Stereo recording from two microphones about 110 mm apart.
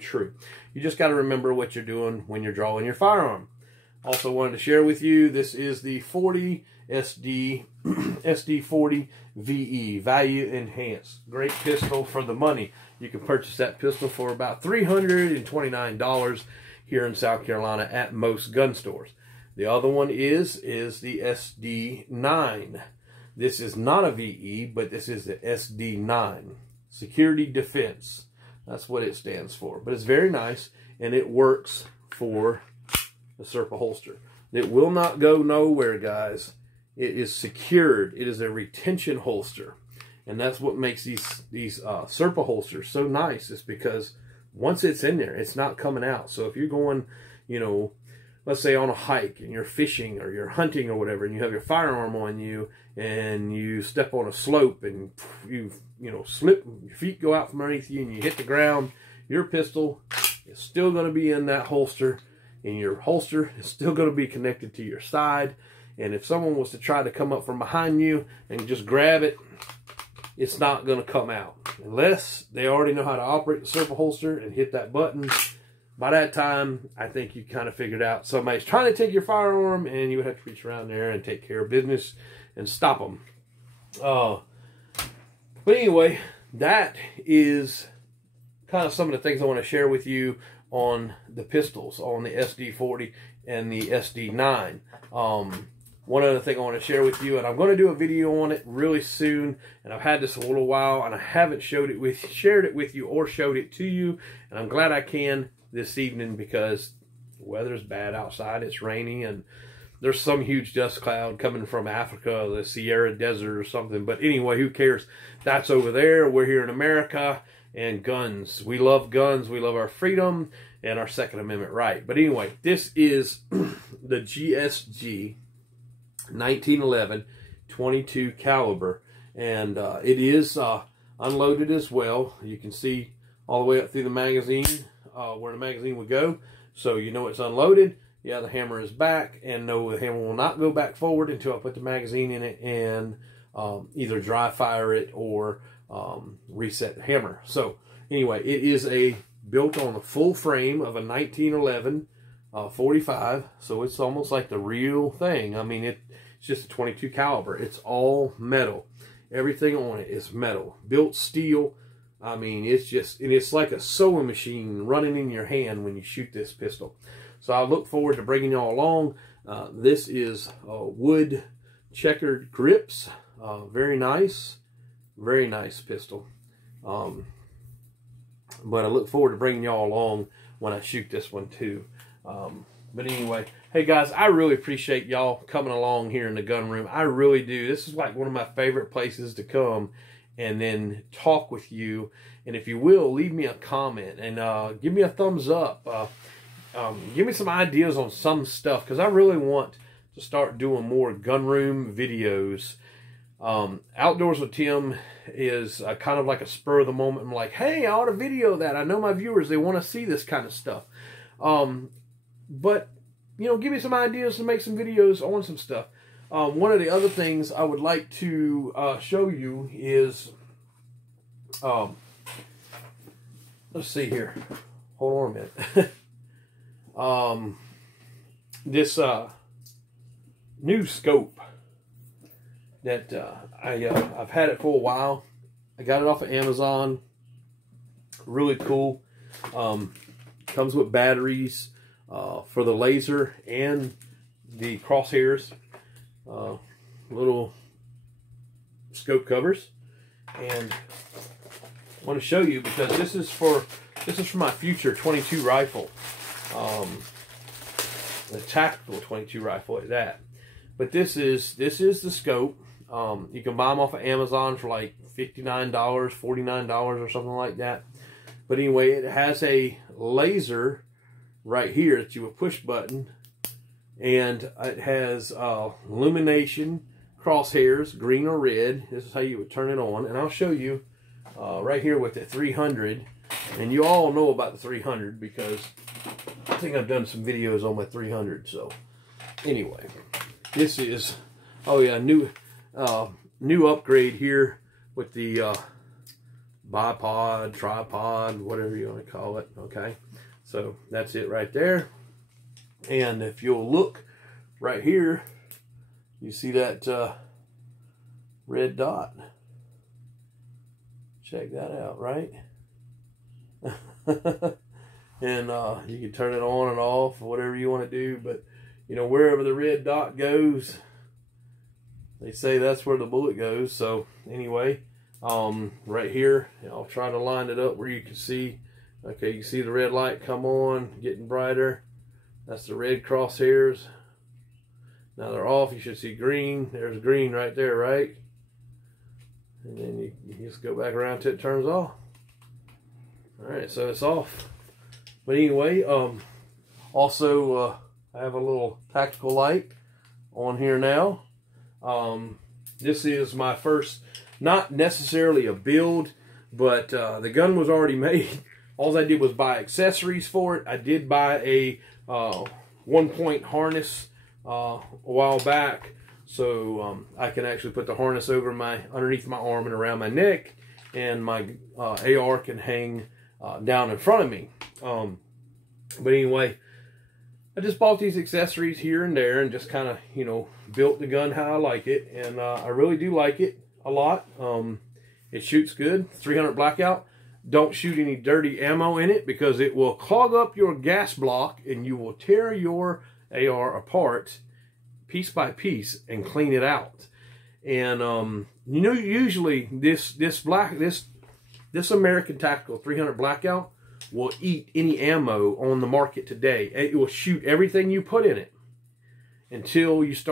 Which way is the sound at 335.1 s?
15° right (ahead or behind).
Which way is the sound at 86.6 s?
15° right (ahead or behind).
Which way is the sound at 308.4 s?
20° right (ahead or behind).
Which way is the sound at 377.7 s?
15° right (ahead or behind).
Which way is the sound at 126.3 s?
35° right (ahead or behind).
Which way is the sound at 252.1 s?
15° right (ahead or behind).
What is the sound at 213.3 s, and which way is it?
Speech, 10° right (ahead or behind).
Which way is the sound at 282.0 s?
25° right (ahead or behind).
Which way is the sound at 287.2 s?
30° right (ahead or behind).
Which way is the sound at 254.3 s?
25° right (ahead or behind).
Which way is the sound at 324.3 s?
5° right (ahead or behind).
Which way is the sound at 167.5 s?
25° right (ahead or behind).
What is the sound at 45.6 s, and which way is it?
Speech, 25° right (ahead or behind).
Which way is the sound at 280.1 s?
15° right (ahead or behind).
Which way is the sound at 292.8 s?
30° right (ahead or behind).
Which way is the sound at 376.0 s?
5° right (ahead or behind).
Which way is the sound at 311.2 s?
25° right (ahead or behind).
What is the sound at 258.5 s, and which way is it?
Speech, 10° right (ahead or behind).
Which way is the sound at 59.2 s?
30° right (ahead or behind).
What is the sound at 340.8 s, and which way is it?
Speech, 20° right (ahead or behind).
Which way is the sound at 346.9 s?
25° right (ahead or behind).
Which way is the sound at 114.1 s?
20° right (ahead or behind).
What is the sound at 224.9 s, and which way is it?
Speech, 20° right (ahead or behind).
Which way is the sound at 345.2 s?
20° right (ahead or behind).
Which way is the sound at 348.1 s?
15° right (ahead or behind).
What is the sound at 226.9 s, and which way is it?
Speech, 15° right (ahead or behind).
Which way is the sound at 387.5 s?
10° right (ahead or behind).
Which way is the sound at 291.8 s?
50° right (ahead or behind).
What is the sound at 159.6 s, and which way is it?
Speech, 30° right (ahead or behind).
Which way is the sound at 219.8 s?
20° right (ahead or behind).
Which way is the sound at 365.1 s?
20° right (ahead or behind).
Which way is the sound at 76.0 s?
20° right (ahead or behind).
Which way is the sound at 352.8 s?
10° right (ahead or behind).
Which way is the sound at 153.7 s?
15° right (ahead or behind).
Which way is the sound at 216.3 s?
20° right (ahead or behind).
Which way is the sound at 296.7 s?
30° right (ahead or behind).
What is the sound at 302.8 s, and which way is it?
Speech, 20° right (ahead or behind).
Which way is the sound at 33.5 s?
25° right (ahead or behind).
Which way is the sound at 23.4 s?
25° right (ahead or behind).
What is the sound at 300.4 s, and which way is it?
Speech, 25° right (ahead or behind).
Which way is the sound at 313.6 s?
25° right (ahead or behind).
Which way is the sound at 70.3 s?
20° right (ahead or behind).